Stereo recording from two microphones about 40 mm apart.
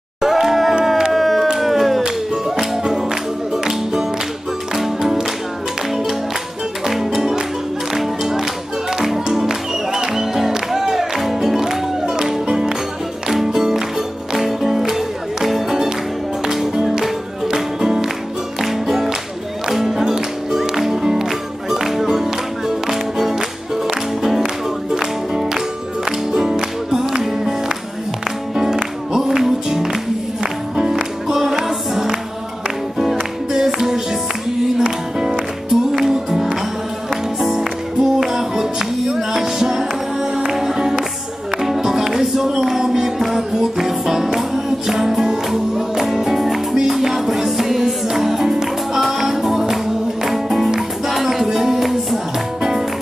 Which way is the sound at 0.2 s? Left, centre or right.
Centre.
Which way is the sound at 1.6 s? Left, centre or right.
Centre.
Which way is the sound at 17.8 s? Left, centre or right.
Centre.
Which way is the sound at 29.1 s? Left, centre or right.
Centre.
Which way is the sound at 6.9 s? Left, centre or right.
Centre.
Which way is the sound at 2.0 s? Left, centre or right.
Centre.